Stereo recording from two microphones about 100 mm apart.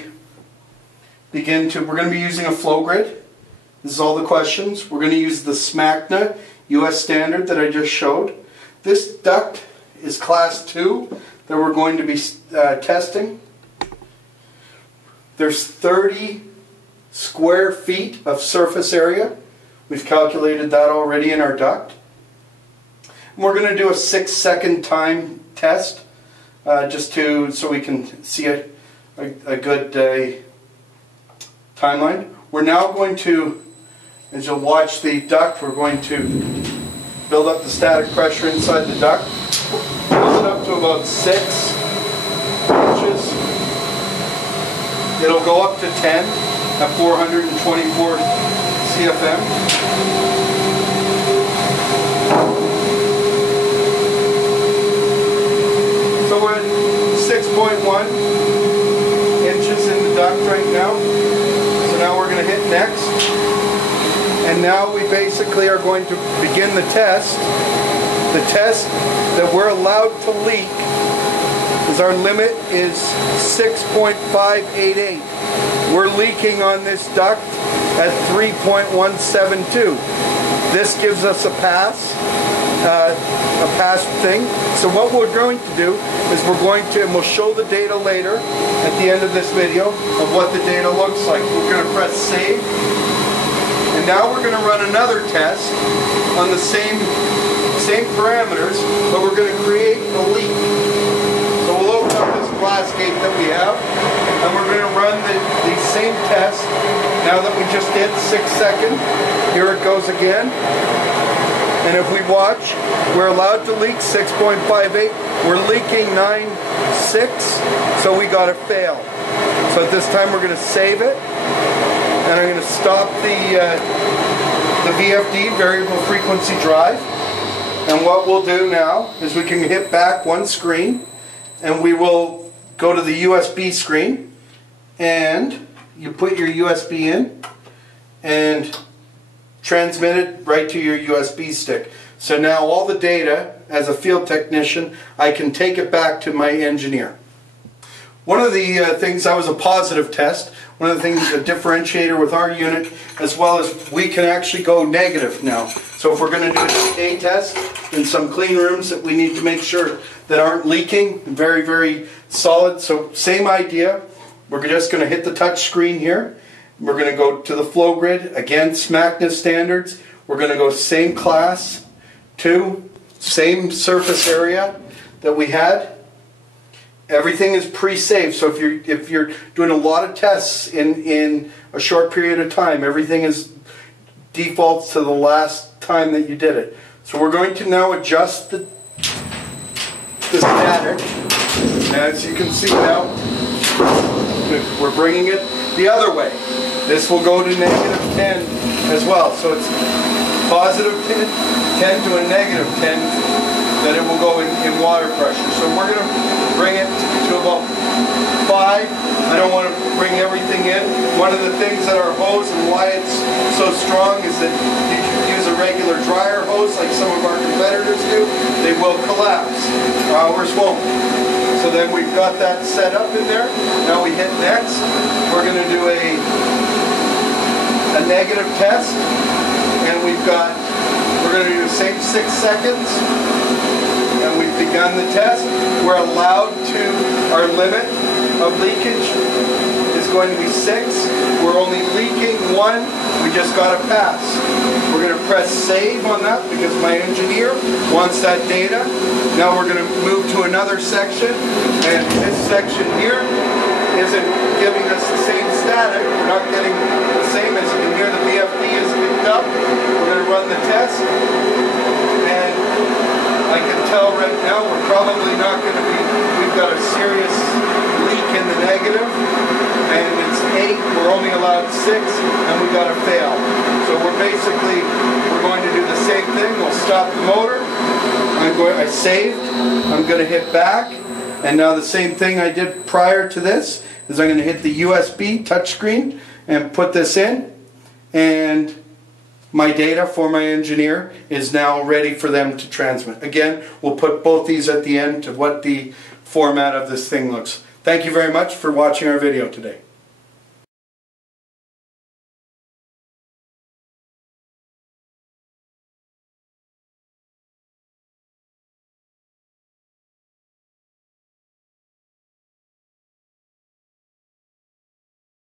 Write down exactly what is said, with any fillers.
begin to, we're going to be using a flow grid. This is all the questions. We're going to use the SMACNA U S standard that I just showed. This duct is class two that we're going to be uh, testing. There's thirty square feet of surface area. We've calculated that already in our duct. And we're going to do a six second time test uh, just to so we can see a, a, a good uh, timeline. We're now going to, as you'll watch the duct, we're going to build up the static pressure inside the duct. Build it up to about six inches. It'll go up to ten at four hundred twenty-four C F M. So we're at six point one inches in the duct right now. So now we're going to hit next. And now we basically are going to begin the test. The test that we're allowed to leak is our limit is six point five eight eight. We're leaking on this duct at three point one seven two. This gives us a pass, uh, a pass thing. So what we're going to do is we're going to, and we'll show the data later at the end of this video of what the data looks like. We're going to press save. And now we're going to run another test on the same, same parameters, but we're going to create a leak. So we'll open up this glass gate that we have, and we're going to run the, the same test. Now that we just did six seconds, here it goes again. And if we watch, we're allowed to leak six point five eight. We're leaking nine point six, so we got to fail. So at this time we're going to save it. And I'm going to stop the, uh, the V F D, variable frequency drive. And what we'll do now is we can hit back one screen and we will go to the U S B screen, and you put your U S B in and transmit it right to your U S B stick. So now all the data, as a field technician, I can take it back to my engineer. One of the uh, things, that was a positive test. One of the things, a differentiator with our unit, as well as we can actually go negative now. So if we're going to do a decay test in some clean rooms that we need to make sure that aren't leaking, very, very solid. So same idea. We're just going to hit the touch screen here. We're going to go to the flow grid. Again, SMACNA standards. We're going to go same class, two, same surface area that we had. Everything is pre-saved. So if you're if you're doing a lot of tests in in a short period of time, everything is defaults to the last time that you did it. So we're going to now adjust the the static. As you can see now, we're bringing it the other way. This will go to negative ten as well. So it's positive ten to a negative ten that it will go in, in water pressure. So we're going to bring it to about five. I don't want to bring everything in. One of the things that our hose and why it's so strong is that you can use a regular dryer hose like some of our competitors do. They will collapse. Ours won't. So then we've got that set up in there. Now we hit next. We're going to do a, a negative test. And we've got, we're going to do the same six seconds. And we've begun the test. We're allowed to, our limit of leakage is going to be six. We're only leaking one. We just got to pass. We're going to press save on that because my engineer wants that data. Now we're going to move to another section. And this section here isn't giving us the same static. We're not getting the same. As you can hear, the V F D is picked up. We're going to run the test. And I can tell right now we're probably not going to be, we've got a serious leak in the negative, and it's eight, we're only allowed six, and we got to fail. So we're basically, we're going to do the same thing. We'll stop the motor. I'm going, I saved, I'm going to hit back, and now the same thing I did prior to this is I'm going to hit the U S B touchscreen and put this in, and my data for my engineer is now ready for them to transmit. Again, we'll put both these at the end to what the format of this thing looks. Thank you very much for watching our video today.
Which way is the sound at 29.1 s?
15° left (ahead or behind).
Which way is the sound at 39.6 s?
15° left (ahead or behind).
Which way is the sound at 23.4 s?
10° left (ahead or behind).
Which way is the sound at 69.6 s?
20° right (ahead or behind).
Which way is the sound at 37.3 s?
20° left (ahead or behind).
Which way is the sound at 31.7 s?
15° left (ahead or behind).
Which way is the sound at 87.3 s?
20° right (ahead or behind).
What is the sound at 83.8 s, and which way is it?
Speech, 25° right (ahead or behind).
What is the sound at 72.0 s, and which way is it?
Speech, 25° right (ahead or behind).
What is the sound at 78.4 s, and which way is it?
Speech, 25° right (ahead or behind).